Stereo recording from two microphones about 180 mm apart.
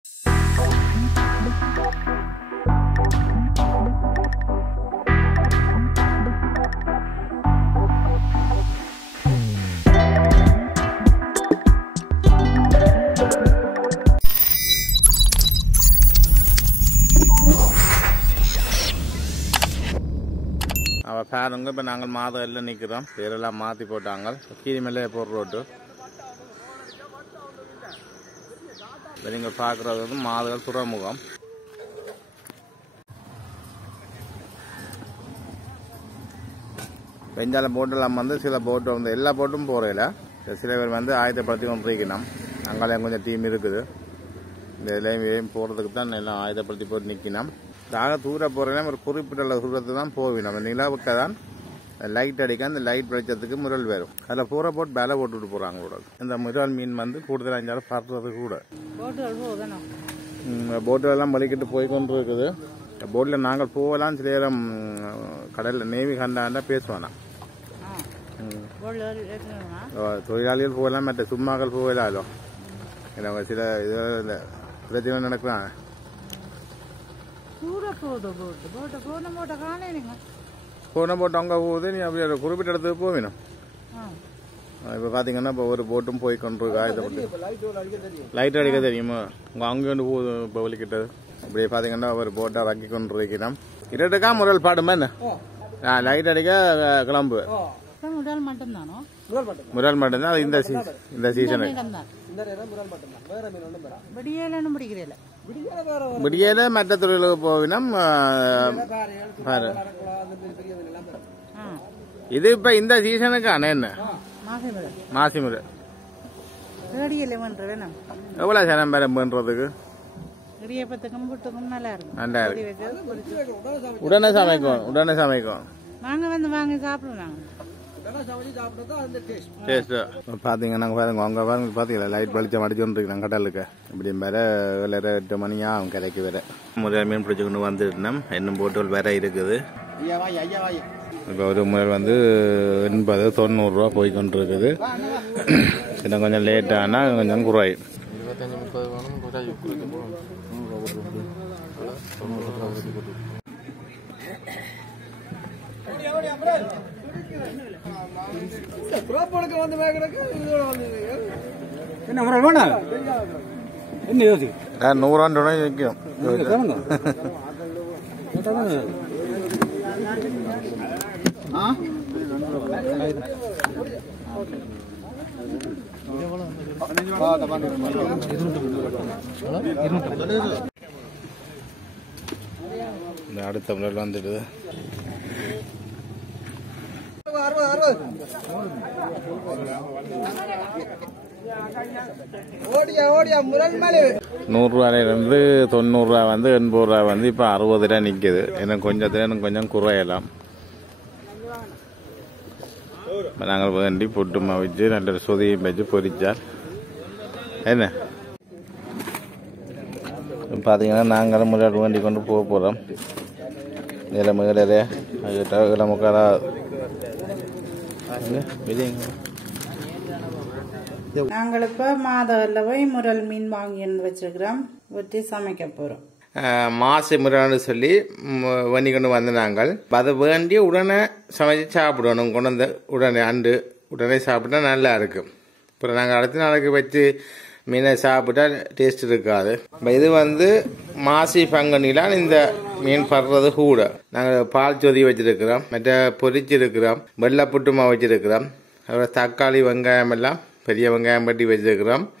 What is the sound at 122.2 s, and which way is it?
A man's voice, 10° left (ahead or behind).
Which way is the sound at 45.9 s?
25° left (ahead or behind).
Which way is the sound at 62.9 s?
10° left (ahead or behind).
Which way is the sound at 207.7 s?
Centre (ahead or behind).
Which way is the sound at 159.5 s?
35° left (ahead or behind).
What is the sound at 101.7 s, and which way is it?
Speech, 25° left (ahead or behind).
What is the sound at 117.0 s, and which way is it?
Speech, 15° right (ahead or behind).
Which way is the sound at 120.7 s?
5° right (ahead or behind).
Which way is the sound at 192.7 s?
60° right (ahead or behind).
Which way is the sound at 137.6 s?
Centre (ahead or behind).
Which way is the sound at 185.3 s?
80° right.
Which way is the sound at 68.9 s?
5° right (ahead or behind).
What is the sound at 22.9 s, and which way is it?
Speech, 10° left (ahead or behind).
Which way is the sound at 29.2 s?
10° left (ahead or behind).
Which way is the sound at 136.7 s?
Centre (ahead or behind).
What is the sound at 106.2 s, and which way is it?
Speech, 20° left (ahead or behind).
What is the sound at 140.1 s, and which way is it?
Speech, 55° left (ahead or behind).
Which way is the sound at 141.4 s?
10° right (ahead or behind).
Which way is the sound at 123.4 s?
60° left (ahead or behind).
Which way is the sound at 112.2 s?
10° left (ahead or behind).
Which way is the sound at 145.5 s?
10° right (ahead or behind).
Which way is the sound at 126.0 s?
5° right (ahead or behind).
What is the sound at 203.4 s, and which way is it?
A man's voice, 5° left (ahead or behind).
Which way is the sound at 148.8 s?
25° left (ahead or behind).